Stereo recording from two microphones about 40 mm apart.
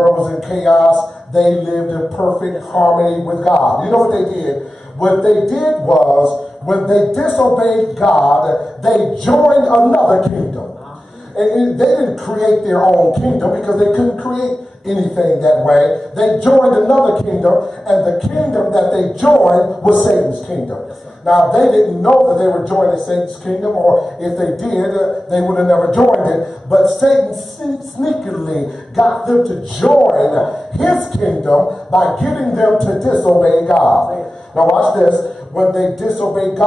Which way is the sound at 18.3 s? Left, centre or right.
Centre.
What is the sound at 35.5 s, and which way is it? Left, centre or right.
A man's voice, centre.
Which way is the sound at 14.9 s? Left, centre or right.
Centre.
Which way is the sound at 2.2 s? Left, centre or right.
Centre.